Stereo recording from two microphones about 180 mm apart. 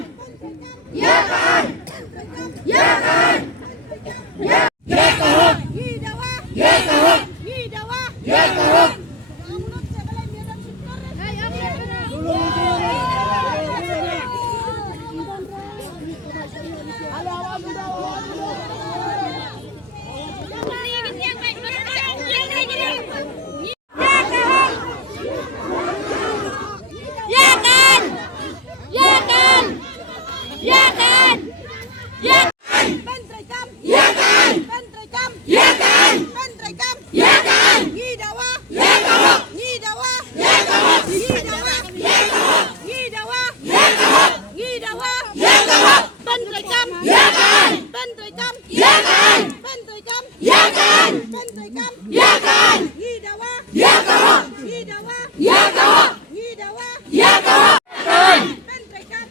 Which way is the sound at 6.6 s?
45° right (ahead or behind).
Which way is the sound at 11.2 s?
45° left (ahead or behind).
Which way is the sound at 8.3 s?
45° right (ahead or behind).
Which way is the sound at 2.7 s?
65° left (ahead or behind).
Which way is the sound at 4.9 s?
35° right (ahead or behind).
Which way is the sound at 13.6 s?
55° right (ahead or behind).